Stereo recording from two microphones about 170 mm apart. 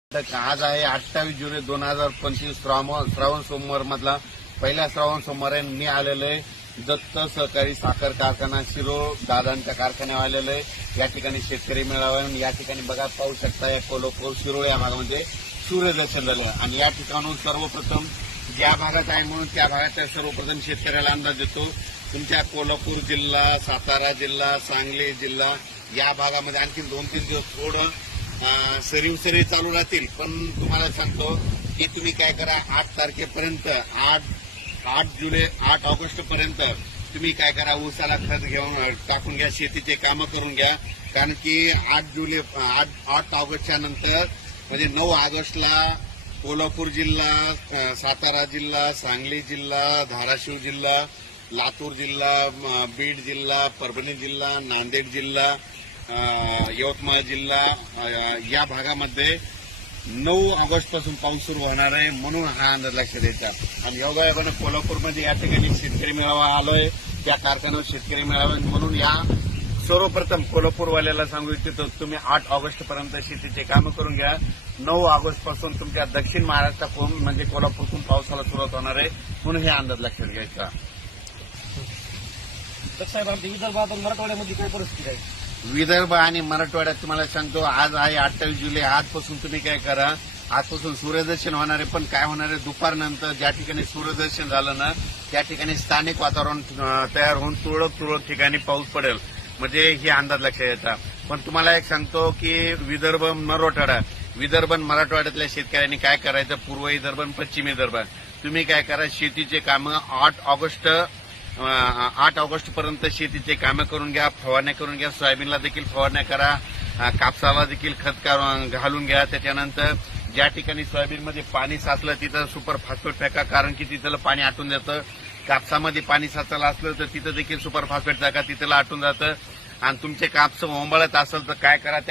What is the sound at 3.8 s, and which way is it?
Speech, 15° right (ahead or behind).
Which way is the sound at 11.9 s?
25° right (ahead or behind).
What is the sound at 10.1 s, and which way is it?
Speech, 25° right (ahead or behind).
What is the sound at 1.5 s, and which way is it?
A man's voice, centre (ahead or behind).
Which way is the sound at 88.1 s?
5° right (ahead or behind).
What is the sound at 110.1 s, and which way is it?
Speech, centre (ahead or behind).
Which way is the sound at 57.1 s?
90° right.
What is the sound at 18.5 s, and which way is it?
Speech, 50° right (ahead or behind).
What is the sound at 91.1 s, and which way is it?
A man's voice, centre (ahead or behind).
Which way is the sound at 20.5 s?
90° right.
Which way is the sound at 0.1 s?
10° right (ahead or behind).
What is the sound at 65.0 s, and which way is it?
Speech, 45° right (ahead or behind).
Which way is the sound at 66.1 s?
45° right (ahead or behind).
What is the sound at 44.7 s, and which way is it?
Speech, 60° right (ahead or behind).